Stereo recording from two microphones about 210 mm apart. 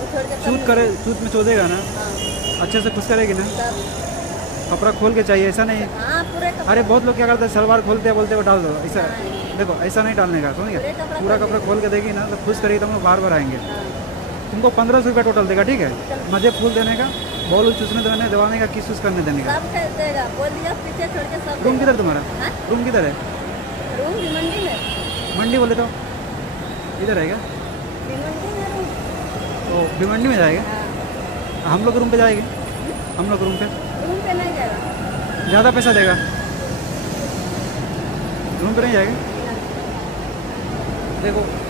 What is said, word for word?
सूत करे, सूत में चोदेगा ना, अच्छे से खुश करेगी ना, कपड़ा खोल के चाहिए, ऐसा नहीं। अरे बहुत लोग क्या करते हैं, सलवार खोलते हैं, बोलते हैं डाल दो, ऐसा देखो, ऐसा नहीं डालने का, समझ गया? पूरा कपड़ा खोल के देगी ना तो खुश करेगी, तो हम लोग बार बार आएंगे। तुमको पंद्रह सौ रुपया टोटल देगा, ठीक है? मजे फूल देने का, बॉल चूसने देने दबाने का, किस चूस करने देने का, रूम किधर तुम्हारा? रूम किधर है? रूम मंडी में। मंडी बोले तो इधर है क्या? तो भिवंडी में जाएगा। हम लोग रूम पे जाएंगे, हम लोग रूम पे रूम पे नहीं जाएगा, ज़्यादा पैसा देगा, रूम पे नहीं जाएगा। देखो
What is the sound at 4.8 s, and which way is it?
Speech, 65° right (ahead or behind).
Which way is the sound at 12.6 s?
65° right (ahead or behind).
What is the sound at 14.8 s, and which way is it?
Speech, 65° right (ahead or behind).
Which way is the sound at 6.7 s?
65° right (ahead or behind).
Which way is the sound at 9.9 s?
70° right (ahead or behind).